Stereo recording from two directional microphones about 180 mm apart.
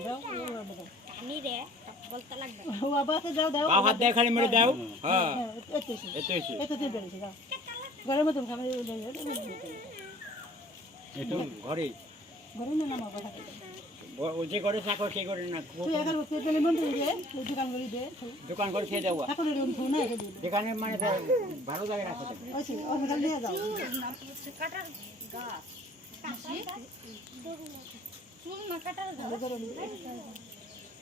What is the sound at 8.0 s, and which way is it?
Speech, 20° left (ahead or behind).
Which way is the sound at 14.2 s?
30° right (ahead or behind).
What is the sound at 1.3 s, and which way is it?
Speech, 55° right (ahead or behind).